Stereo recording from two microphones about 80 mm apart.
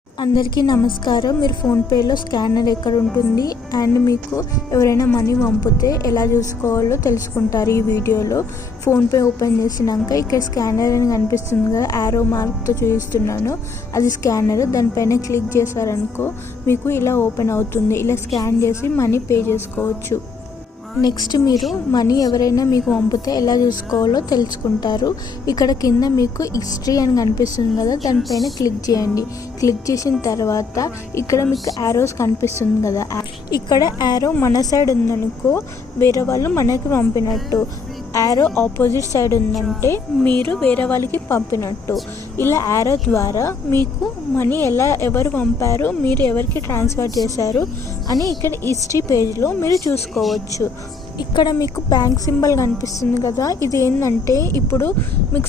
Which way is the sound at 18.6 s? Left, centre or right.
Left.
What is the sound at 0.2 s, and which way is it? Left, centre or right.
A woman's voice, left.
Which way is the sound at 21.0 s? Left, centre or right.
Left.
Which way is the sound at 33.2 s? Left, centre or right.
Left.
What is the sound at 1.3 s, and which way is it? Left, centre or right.
A woman's voice, left.